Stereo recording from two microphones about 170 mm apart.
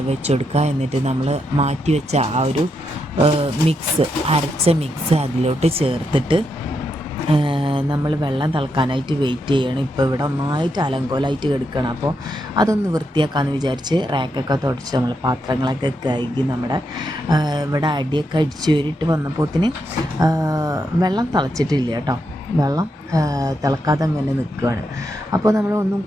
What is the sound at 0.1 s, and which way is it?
Speech, 40° right (ahead or behind).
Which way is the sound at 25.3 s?
20° right (ahead or behind).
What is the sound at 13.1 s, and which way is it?
Speech, 25° right (ahead or behind).